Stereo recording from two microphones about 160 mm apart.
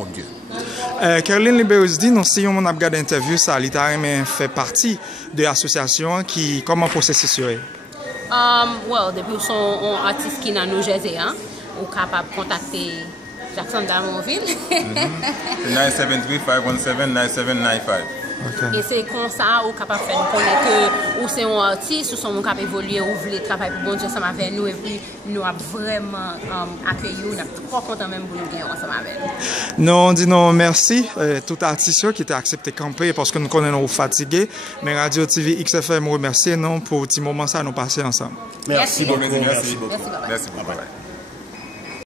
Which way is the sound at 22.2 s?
Centre (ahead or behind).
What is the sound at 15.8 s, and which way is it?
A man's voice, 15° left (ahead or behind).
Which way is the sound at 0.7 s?
Centre (ahead or behind).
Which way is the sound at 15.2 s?
20° right (ahead or behind).